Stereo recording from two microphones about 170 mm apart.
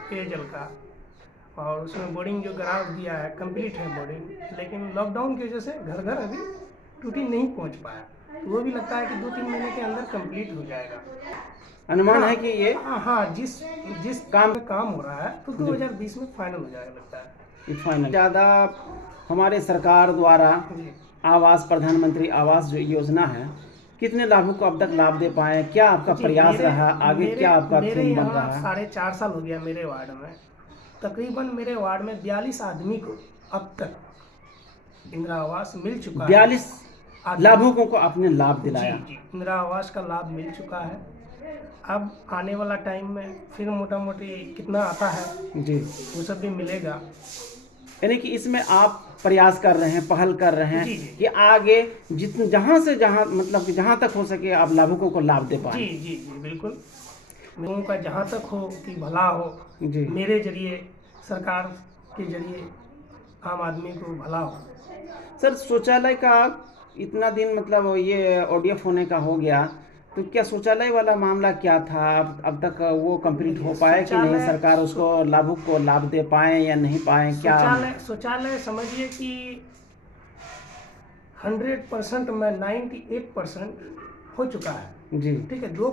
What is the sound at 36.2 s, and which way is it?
Speech, 70° left (ahead or behind).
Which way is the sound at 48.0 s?
65° left (ahead or behind).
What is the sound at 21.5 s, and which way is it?
Speech, 70° left (ahead or behind).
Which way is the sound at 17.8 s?
70° left (ahead or behind).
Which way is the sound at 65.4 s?
70° left (ahead or behind).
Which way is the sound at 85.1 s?
75° left (ahead or behind).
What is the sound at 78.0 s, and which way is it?
Speech, 10° left (ahead or behind).